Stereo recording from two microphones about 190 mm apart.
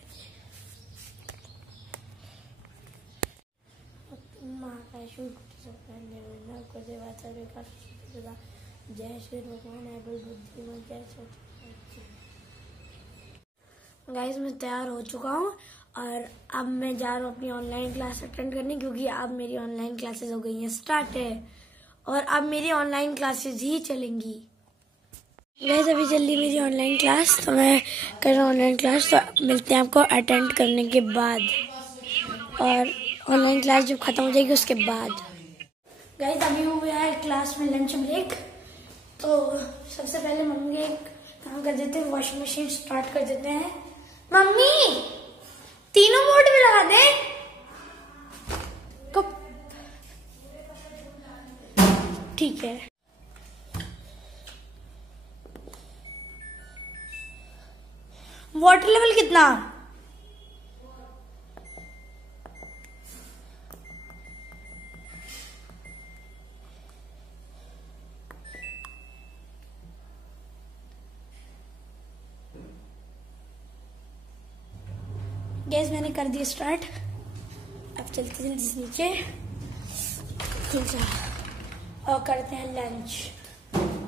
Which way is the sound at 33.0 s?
30° left (ahead or behind).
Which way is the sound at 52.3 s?
Centre (ahead or behind).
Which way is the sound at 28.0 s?
10° left (ahead or behind).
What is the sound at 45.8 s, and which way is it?
A woman's voice, centre (ahead or behind).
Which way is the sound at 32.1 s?
10° right (ahead or behind).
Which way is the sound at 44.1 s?
10° left (ahead or behind).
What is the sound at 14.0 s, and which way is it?
Speech, 5° left (ahead or behind).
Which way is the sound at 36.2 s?
5° right (ahead or behind).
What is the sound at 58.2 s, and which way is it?
A woman's voice, centre (ahead or behind).